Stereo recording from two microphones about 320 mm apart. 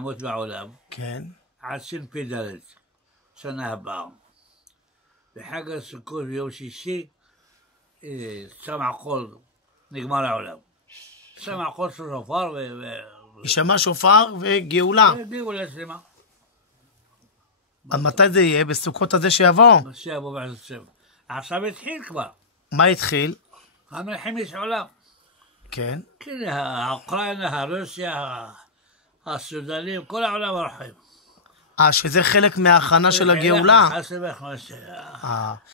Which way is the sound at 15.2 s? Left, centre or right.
Centre.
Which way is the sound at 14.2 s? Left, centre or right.
Left.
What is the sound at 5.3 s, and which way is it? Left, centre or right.
Speech, centre.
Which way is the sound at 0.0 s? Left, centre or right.
Centre.